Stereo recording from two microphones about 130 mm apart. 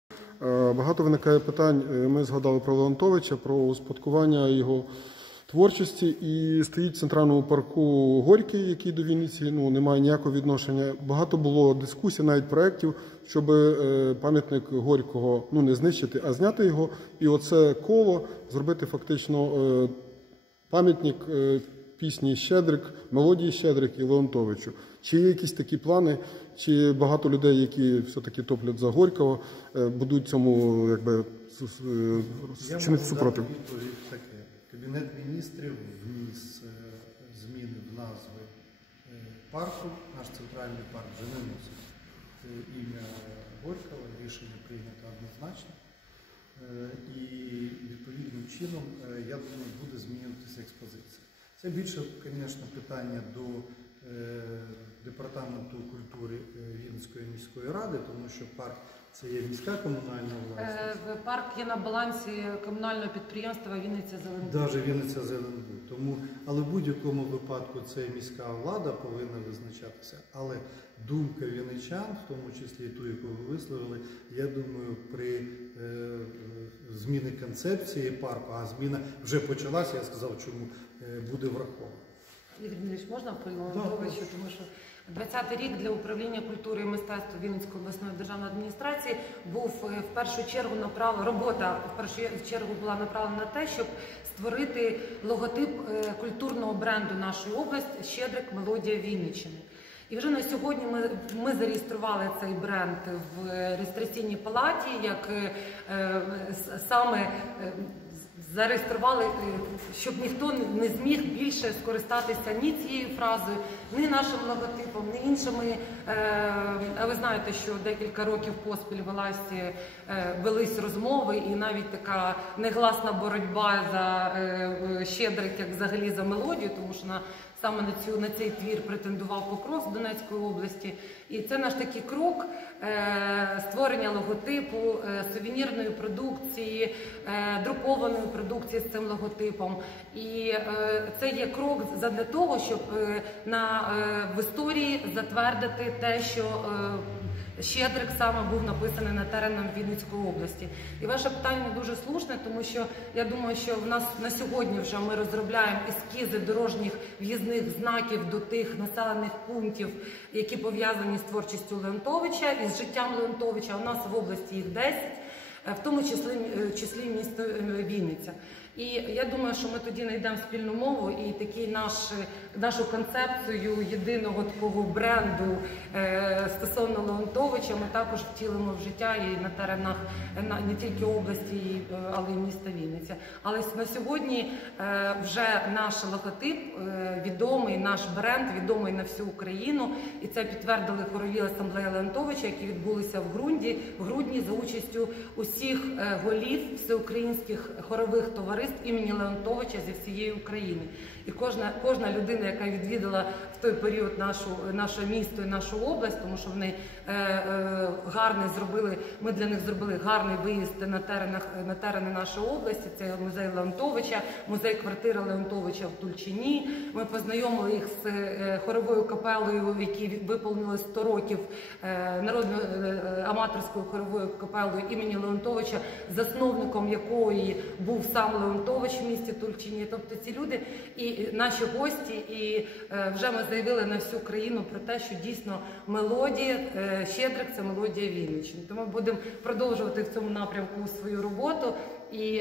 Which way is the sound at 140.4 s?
10° left (ahead or behind).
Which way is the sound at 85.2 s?
10° left (ahead or behind).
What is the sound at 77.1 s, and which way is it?
A man's voice, 30° right (ahead or behind).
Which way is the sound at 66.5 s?
25° right (ahead or behind).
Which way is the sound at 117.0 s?
10° left (ahead or behind).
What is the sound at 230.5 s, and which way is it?
A man's voice, 10° left (ahead or behind).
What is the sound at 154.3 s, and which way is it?
A man's voice, 15° left (ahead or behind).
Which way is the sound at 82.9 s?
10° left (ahead or behind).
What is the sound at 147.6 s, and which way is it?
A man's voice, 10° left (ahead or behind).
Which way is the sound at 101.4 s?
15° left (ahead or behind).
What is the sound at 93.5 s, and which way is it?
A woman's voice, 10° left (ahead or behind).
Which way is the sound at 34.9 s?
25° right (ahead or behind).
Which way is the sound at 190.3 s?
10° left (ahead or behind).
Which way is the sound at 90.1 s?
10° left (ahead or behind).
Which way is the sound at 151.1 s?
15° left (ahead or behind).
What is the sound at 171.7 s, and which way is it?
A man's voice, 15° left (ahead or behind).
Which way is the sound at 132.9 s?
15° left (ahead or behind).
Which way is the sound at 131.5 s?
10° left (ahead or behind).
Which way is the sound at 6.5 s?
20° right (ahead or behind).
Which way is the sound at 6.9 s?
35° right (ahead or behind).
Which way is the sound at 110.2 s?
10° left (ahead or behind).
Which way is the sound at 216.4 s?
10° left (ahead or behind).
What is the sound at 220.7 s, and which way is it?
A man's voice, 10° left (ahead or behind).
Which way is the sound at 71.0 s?
30° right (ahead or behind).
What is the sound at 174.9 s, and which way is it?
A man's voice, 15° left (ahead or behind).